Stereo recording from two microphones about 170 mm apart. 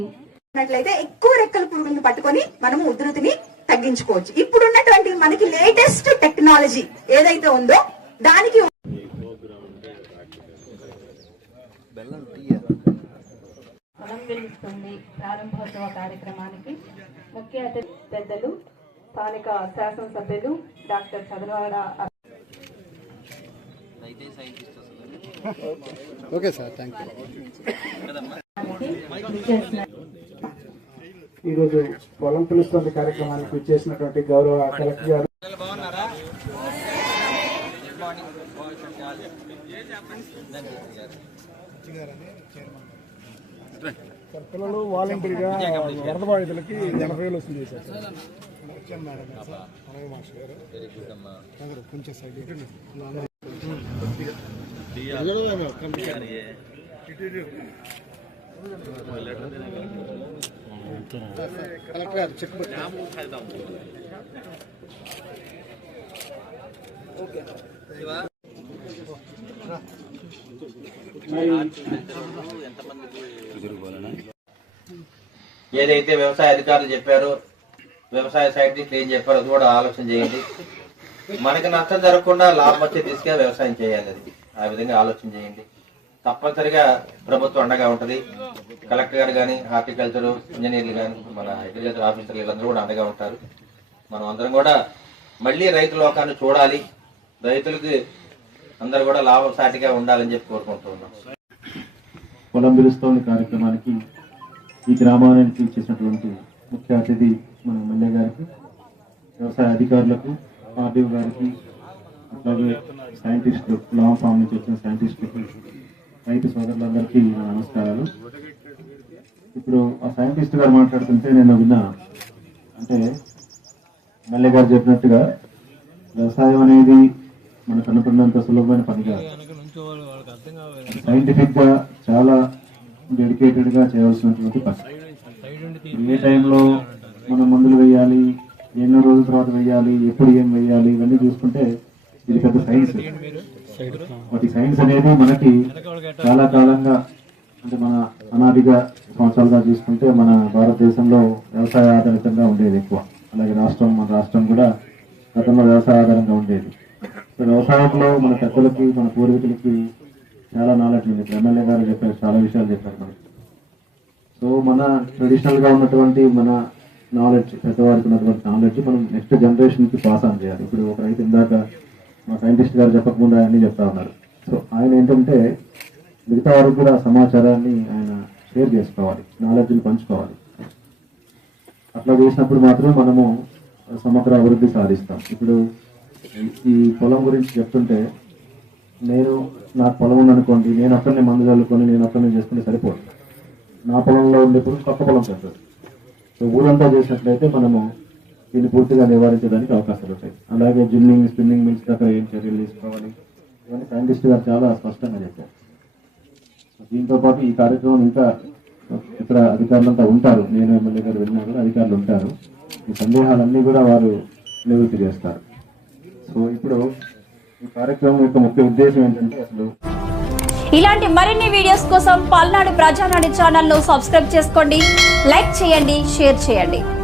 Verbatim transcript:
ఎక్కువ రెక్కల పురుగులను పట్టుకొని మనము ఉధృతిని తగ్గించుకోవచ్చు. ఇప్పుడు ఉన్నటువంటి మనకి లేటెస్ట్ టెక్నాలజీ ఏదైతే ఉందో దానికి వెలుస్తుంది. ప్రారంభోత్సవ కార్యక్రమానికి ముఖ్య అతిథి పెద్దలు స్థానిక శాసనసభ్యులు డాక్టర్ చదరవాడ. ఈరోజు పొలం పిలుస్తుంది కార్యక్రమానికి వచ్చేసినటువంటి గౌరవ కలెక్టర్ గారు, పిల్లలు వాలంటీర్గా వరద బాధితులకి ఎనభై వేలు వస్తుంది సార్. కొంచెం కలెక్టర్ గారు చెక్ ఏదైతే వ్యవసాయ అధికారులు చెప్పారో, వ్యవసాయ సైంటిస్టులు ఏం చెప్పారో అది కూడా ఆలోచన చేయండి. మనకి నష్టం జరగకుండా లాభం వచ్చే దిశగా వ్యవసాయం చేయాలి. అది ఆ విధంగా ఆలోచన చేయండి. తప్పనిసరిగా ప్రభుత్వం అండగా ఉంటుంది. కలెక్టర్ గారు కానీ, హార్టికల్చర్ ఇంజనీర్లు కానీ, మన అగ్రికల్చర్ ఆఫీసర్లు వీళ్ళందరూ కూడా అండగా ఉంటారు. మనం అందరం కూడా మళ్ళీ రైతు లోకాన్ని చూడాలి. రైతులకి అందరూ కూడా లాభసాటిగా ఉండాలని చెప్పి కోరుకుంటూ ఉన్నాం. పొలం పిలుస్తోంది కార్యక్రమానికి ఈ గ్రామానికి ఇచ్చేసినటువంటి ముఖ్య అతిథి మన ఎమ్మెల్యే గారికి, వ్యవసాయ అధికారులకు, ఆర్డీఓ గారికి, అట్లాగే సైంటిస్టులు, లాంగ్ ఫామ్ నుంచి వచ్చిన సైంటిస్టులకు, రైతు సోదరులందరికీ నా నమస్కారాలు. ఇప్పుడు ఆ సైంటిస్ట్ గారు మాట్లాడుతుంటే నేను విన్నా, అంటే ఎమ్మెల్యే గారు చెప్పినట్టుగా వ్యవసాయం అనేది మనకు అనుకున్నంత సులభమైన పని కాదు. సైంటిఫిక్ గా చాలా డెడికేటెడ్ గా చేయాల్సినటువంటి పని. ఏ టైంలో మనం మందులు వేయాలి, ఎన్నో రోజుల తర్వాత వేయాలి, ఎప్పుడు ఏం వేయాలి, ఇవన్నీ చూసుకుంటే ఇది పెద్ద సైన్స్. వాటి సైన్స్ అనేది మనకి చాలా కాలంగా, అంటే మన అనాదిగా సంవత్సరాలుగా చూసుకుంటే మన భారతదేశంలో వ్యవసాయ ఆధారితంగా ఉండేది ఎక్కువ. అలాగే రాష్ట్రం, మన రాష్ట్రం కూడా గతంలో వ్యవసాయ ఆధారంగా ఉండేది. సో వ్యవసాయంలో మన పెద్దలకి, మన పూర్వీకులకి చాలా నాలెడ్జ్ ఉంది. ఎమ్మెల్యే గారు చెప్పారు, చాలా విషయాలు చెప్పారు మనకి. సో మన ట్రెడిషనల్ గా ఉన్నటువంటి మన నాలెడ్జ్, పెద్దవారికి ఉన్నటువంటి నాలెడ్జ్ మనం నెక్స్ట్ జనరేషన్ కి పాస్ ఆన్ చేయాలి. ఇప్పుడు ఒక రైతు ఇందాక మా సైంటిస్ట్ గారు చెప్పకుండా అన్ని చెప్తా ఉన్నారు. సో ఆయన ఏంటంటే మిగతా వారికి కూడా సమాచారాన్ని ఆయన షేర్ చేసుకోవాలి, నాలెడ్జ్ని పంచుకోవాలి. అట్లా చేసినప్పుడు మాత్రమే మనము సమగ్ర అభివృద్ధి సాధిస్తాం. ఇప్పుడు ఈ పొలం గురించి చెప్తుంటే, నేను నాకు పొలం ఉందనుకోండి, నేను ఒక్కరిని మందు చల్లుకొని నేను ఒక్కరిని చేసుకుంటే సరిపోదు. నా పొలంలో ఉండేప్పుడు పక్క పొలం పెడతారు. సో ఊరంతా చేసినట్లయితే మనము దీన్ని పూర్తిగా నివారించడానికి అవకాశాలు ఉంటాయి. అలాగే జిమ్మింగ్, స్పిన్నింగ్ మిల్స్ దాకా ఏం చర్యలు తీసుకోవాలి, ఇవన్నీ సైంటిస్ట్ గారు చాలా స్పష్టంగా చెప్పారు. దీంతో పాటు ఈ కార్యక్రమం ఇంకా ఇక్కడ అధికారులంతా ఉంటారు. నేను ఎమ్మెల్యే గారు వెళ్ళినా కూడా అధికారులు ఉంటారు. ఈ సందేహాలన్నీ కూడా వారు నివృత్తి చేస్తారు. సో ఇప్పుడు ఈ కార్యక్రమం యొక్క ముఖ్య ఉద్దేశం ఏంటంటే, అసలు ఇలాంటి మరిన్ని వీడియోస్ కోసం పల్నాడు ప్రజానాడి ఛానల్ ను సబ్స్క్రైబ్ చేసుకోండి, లైక్ చేయండి, షేర్ చేయండి.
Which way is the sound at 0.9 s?
50° left (ahead or behind).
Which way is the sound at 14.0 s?
35° left (ahead or behind).